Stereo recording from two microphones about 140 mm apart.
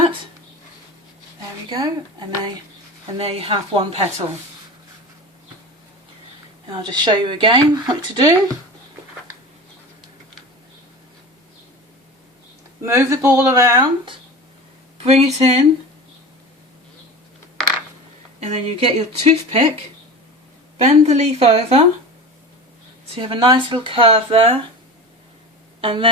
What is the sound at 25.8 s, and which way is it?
Speech, 40° right (ahead or behind).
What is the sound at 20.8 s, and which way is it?
A woman's voice, 50° right (ahead or behind).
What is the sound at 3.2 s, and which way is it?
A woman's voice, 45° right (ahead or behind).